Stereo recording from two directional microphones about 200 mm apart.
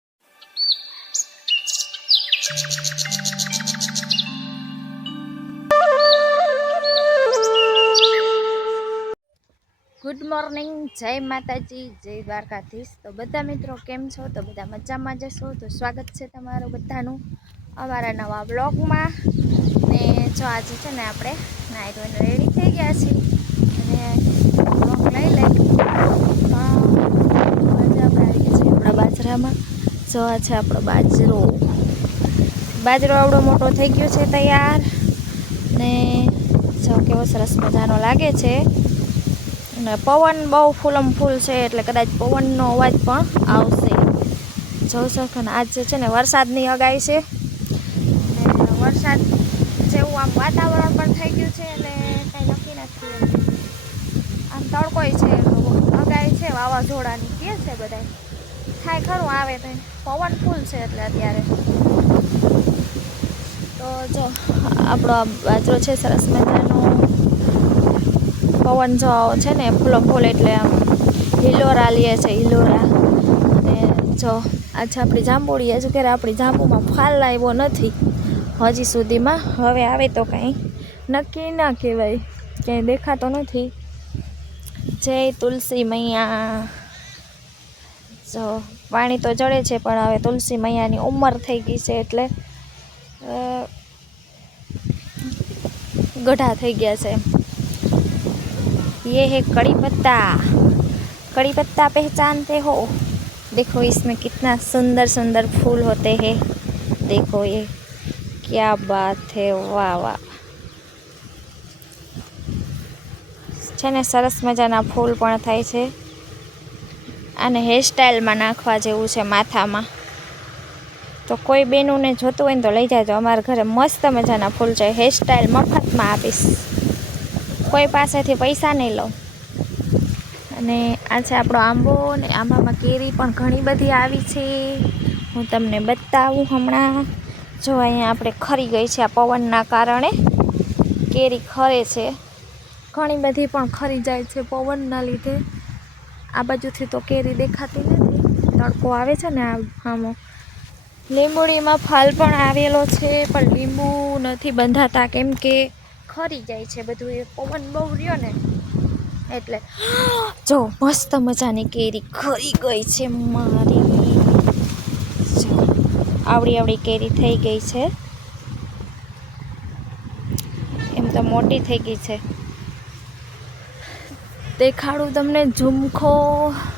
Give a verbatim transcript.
Good morning, જય માતાજી, જય દ્વારકાધીશ। તો બધા મિત્રો કેમ છો? તો બધા મજામાં જશો? તો સ્વાગત છે તમારું બધાનું અમારા નવા બ્લોગમાં। ને જો આજે છે ને આપણે નાઈ ધોઈને રેડી થઈ ગયા છીએ અને બ્લોગ લઈ લઈ આજે આપણે આવી ગયા છીએ આપણા બાજરામાં। જો આ છે આપણો બાજરો બાજરો આવડો મોટો થઈ ગયો છે તૈયાર, ને જો કેવો સરસ મજાનો લાગે છે। ને પવન બહુ ફૂલમ ફૂલ છે એટલે કદાચ પવનનો અવાજ પણ આવશે। જોઈ શકો ને આજે છે ને વરસાદની આગાહી છે ને વરસાદ જેવું આમ વાતાવરણ પણ થઈ ગયું છે એટલે કંઈ નક્કી નથી। આમ તડકોય છે, આગાહી છે વાવાઝોડાની કે છે બધા થાય ખરું આવે તો પવન ફૂલ છે એટલે અત્યારે તો જો આપણો બાજરો છે સરસ મજાનો। પવન જો છે ને ફૂલો ફૂલ એટલે આમ હિલોરા લે છે હિલોરા। અને જો આજે આપણી જાંબુડી હજુ ક્યારે આપણી જાંબુમાં ફાલ આવ્યો નથી હજી સુધીમાં, હવે આવે તો કંઈ નક્કી ના કહેવાય, ક્યાંય દેખાતો નથી। જય તુલસી મૈયા। જો પાણી તો જડે છે પણ હવે તુલસી મૈયાની ઉંમર થઈ ગઈ છે એટલે ગઢા થઈ ગયા છે। ये है कड़ी पत्ता। कड़ी पत्ता पहचानते हो? देखो इसमें कितना सुंदर सुंदर फूल होते हैं। देखो ये क्या बात है, वाह वाह। છે ને સરસ મજાના ફૂલ પણ થાય છે। આને હેરસ્ટાઈલમાં નાખવા જેવું છે માથામાં, તો કોઈ બેનોને જોતું હોય ને તો લઈ જાજો। અમારા ઘરે મસ્ત મજાના ફૂલ છે, હેરસ્ટાઈલ મફતમાં આપીશ, કોઈ પાસેથી પૈસા નહીં લઉં। અને આ છે આપણો આંબો, ને આંબામાં કેરી પણ ઘણી બધી આવી છે, હું તમને બતાવું હમણાં। જો અહીંયા આપણે ખરી ગઈ છે આ પવનના કારણે, કેરી ખરે છે, ઘણી બધી પણ ખરી જાય છે પવનના લીધે। આ બાજુથી તો કેરી દેખાતી નથી, તડકો આવે છે ને આમો। લીંબુડીમાં ફળ પણ આવેલો છે પણ લીંબુ નથી બંધાતા કેમ કે ખરી જાય છે બધું, એ પવન બહુ રહ્યો ને એટલે। જો મસ્ત મજાની કેરી ખરી ગઈ છે મારી, જો આવડી આવડી કેરી થઈ ગઈ છે, એમ તો મોટી થઈ ગઈ છે। દેખાડું તમને ઝુમખો,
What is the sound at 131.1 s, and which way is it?
Speech, 5° left (ahead or behind).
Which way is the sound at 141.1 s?
5° right (ahead or behind).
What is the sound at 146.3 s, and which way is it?
Speech, 10° left (ahead or behind).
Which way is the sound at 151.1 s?
20° left (ahead or behind).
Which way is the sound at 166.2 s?
Centre (ahead or behind).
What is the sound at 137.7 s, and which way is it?
A woman's voice, 10° left (ahead or behind).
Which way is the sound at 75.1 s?
20° right (ahead or behind).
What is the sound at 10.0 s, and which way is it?
A woman's voice, centre (ahead or behind).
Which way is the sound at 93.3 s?
Centre (ahead or behind).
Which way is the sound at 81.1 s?
10° right (ahead or behind).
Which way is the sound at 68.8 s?
10° right (ahead or behind).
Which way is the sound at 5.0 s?
Centre (ahead or behind).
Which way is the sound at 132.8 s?
15° left (ahead or behind).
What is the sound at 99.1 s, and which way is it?
A woman's voice, centre (ahead or behind).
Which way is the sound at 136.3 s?
30° right (ahead or behind).